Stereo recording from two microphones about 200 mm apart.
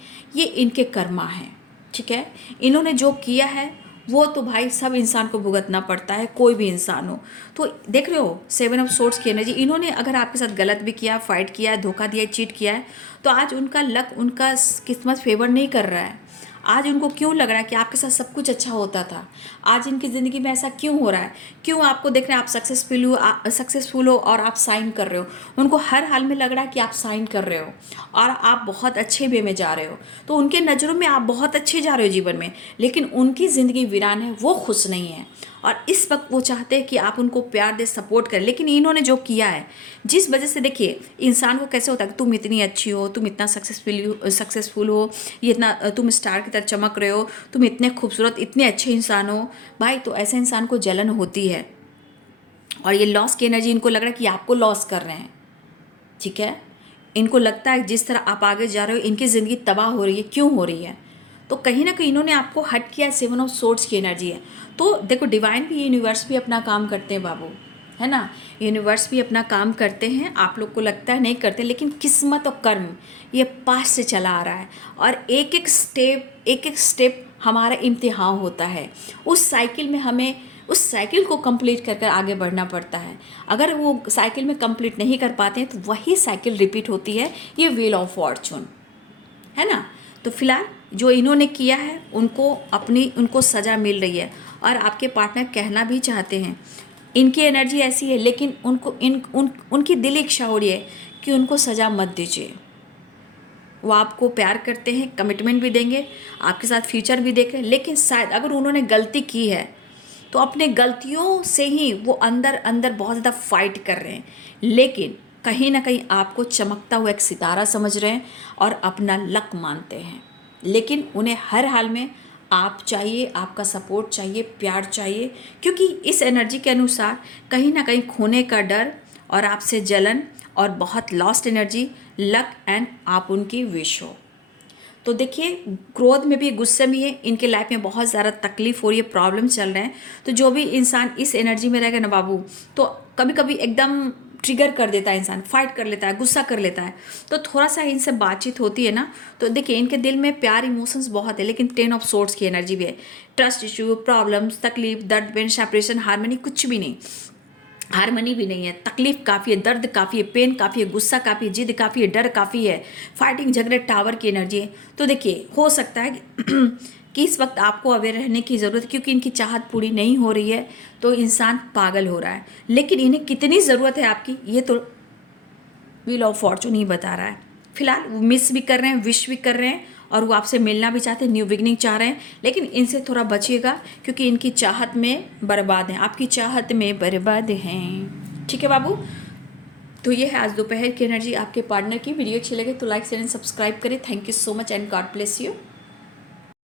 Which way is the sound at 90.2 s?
45° left (ahead or behind).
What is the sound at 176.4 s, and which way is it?
A woman's voice, 35° left (ahead or behind).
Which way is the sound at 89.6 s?
30° left (ahead or behind).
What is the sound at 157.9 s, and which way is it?
A woman's voice, 40° left (ahead or behind).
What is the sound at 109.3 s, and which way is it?
A woman's voice, 40° left (ahead or behind).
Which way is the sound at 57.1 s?
40° left (ahead or behind).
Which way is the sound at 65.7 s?
30° left (ahead or behind).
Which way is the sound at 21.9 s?
45° left (ahead or behind).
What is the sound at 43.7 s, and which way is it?
Speech, 45° left (ahead or behind).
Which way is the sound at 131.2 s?
45° left (ahead or behind).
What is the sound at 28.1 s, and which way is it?
A woman's voice, 35° left (ahead or behind).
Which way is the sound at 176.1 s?
25° left (ahead or behind).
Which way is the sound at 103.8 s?
30° left (ahead or behind).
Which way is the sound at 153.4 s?
45° left (ahead or behind).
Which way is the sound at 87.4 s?
25° left (ahead or behind).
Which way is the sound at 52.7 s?
45° left (ahead or behind).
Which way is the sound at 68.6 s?
40° left (ahead or behind).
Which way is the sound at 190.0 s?
45° left (ahead or behind).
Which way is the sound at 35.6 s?
40° left (ahead or behind).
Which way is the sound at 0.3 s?
40° left (ahead or behind).